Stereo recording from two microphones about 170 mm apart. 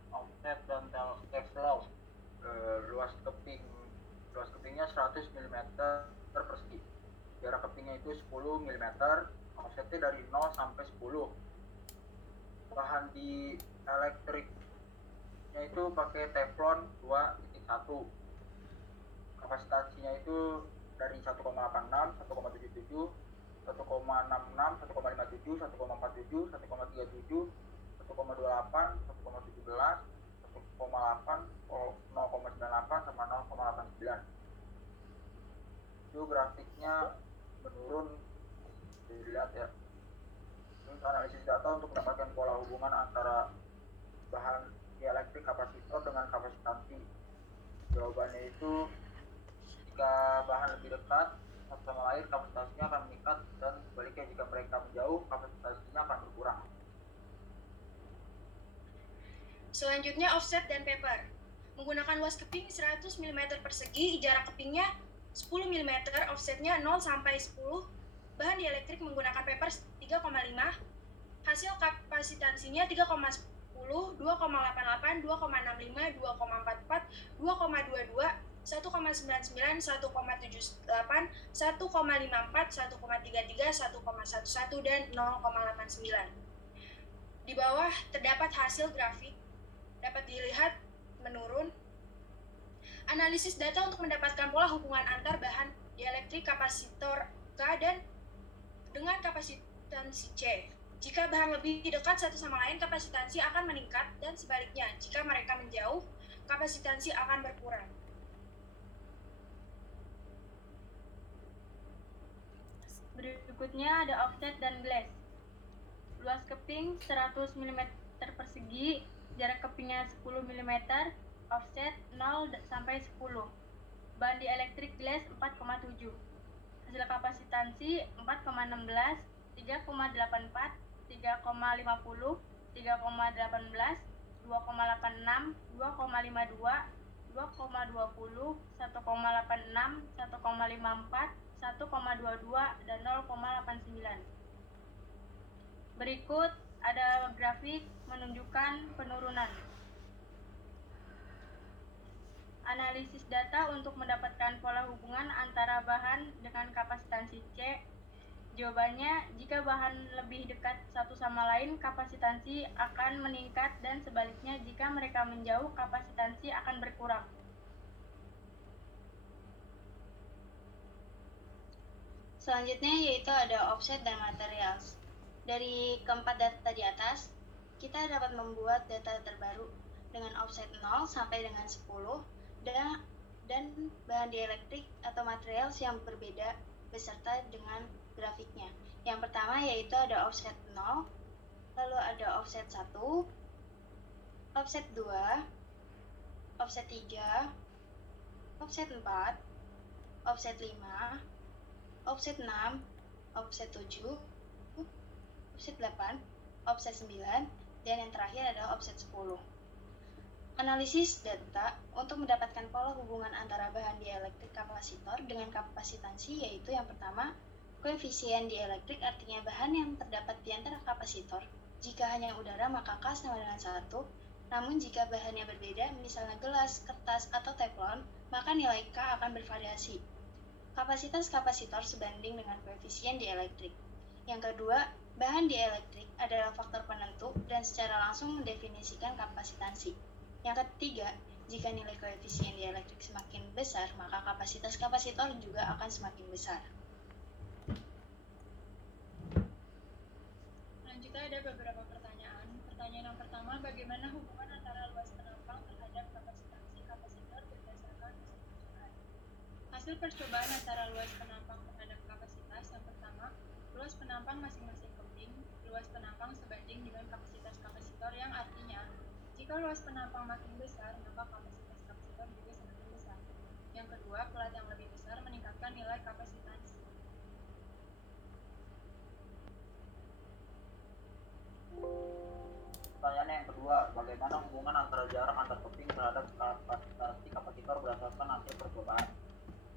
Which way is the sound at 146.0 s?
30° left (ahead or behind).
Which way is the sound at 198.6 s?
30° left (ahead or behind).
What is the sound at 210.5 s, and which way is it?
A woman's voice, 30° left (ahead or behind).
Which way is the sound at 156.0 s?
30° left (ahead or behind).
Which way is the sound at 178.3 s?
30° left (ahead or behind).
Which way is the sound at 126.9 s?
30° left (ahead or behind).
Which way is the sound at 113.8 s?
30° left (ahead or behind).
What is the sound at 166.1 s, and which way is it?
A woman's voice, 30° left (ahead or behind).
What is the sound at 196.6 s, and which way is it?
A woman's voice, 30° left (ahead or behind).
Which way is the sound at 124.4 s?
30° left (ahead or behind).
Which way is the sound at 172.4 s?
30° left (ahead or behind).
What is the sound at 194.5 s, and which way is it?
A woman's voice, 30° left (ahead or behind).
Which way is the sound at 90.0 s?
30° left (ahead or behind).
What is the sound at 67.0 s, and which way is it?
A woman's voice, 30° left (ahead or behind).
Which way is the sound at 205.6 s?
30° left (ahead or behind).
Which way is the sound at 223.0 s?
30° left (ahead or behind).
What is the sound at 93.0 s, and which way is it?
A woman's voice, 30° left (ahead or behind).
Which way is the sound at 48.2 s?
10° right (ahead or behind).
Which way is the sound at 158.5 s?
30° left (ahead or behind).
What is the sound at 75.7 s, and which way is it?
A woman's voice, 30° left (ahead or behind).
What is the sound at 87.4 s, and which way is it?
A woman's voice, 30° left (ahead or behind).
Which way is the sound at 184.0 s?
30° left (ahead or behind).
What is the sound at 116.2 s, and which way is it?
A woman's voice, 30° left (ahead or behind).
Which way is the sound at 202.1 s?
30° left (ahead or behind).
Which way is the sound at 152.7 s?
30° left (ahead or behind).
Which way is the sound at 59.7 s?
30° left (ahead or behind).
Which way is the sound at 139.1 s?
30° left (ahead or behind).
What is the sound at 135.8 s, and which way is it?
A woman's voice, 30° left (ahead or behind).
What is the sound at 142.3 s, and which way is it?
A woman's voice, 30° left (ahead or behind).